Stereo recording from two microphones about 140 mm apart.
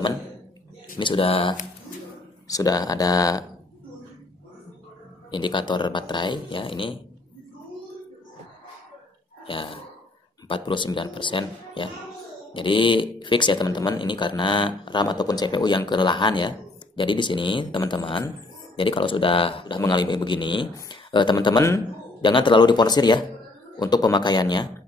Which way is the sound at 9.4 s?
40° left (ahead or behind).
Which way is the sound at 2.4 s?
25° left (ahead or behind).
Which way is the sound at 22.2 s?
35° left (ahead or behind).